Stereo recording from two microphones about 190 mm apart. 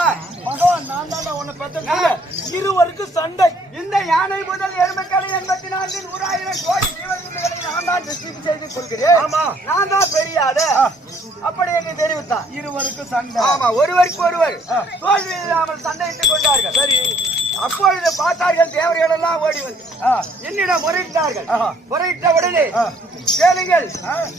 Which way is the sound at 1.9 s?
Centre (ahead or behind).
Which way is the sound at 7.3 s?
15° left (ahead or behind).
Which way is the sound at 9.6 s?
15° left (ahead or behind).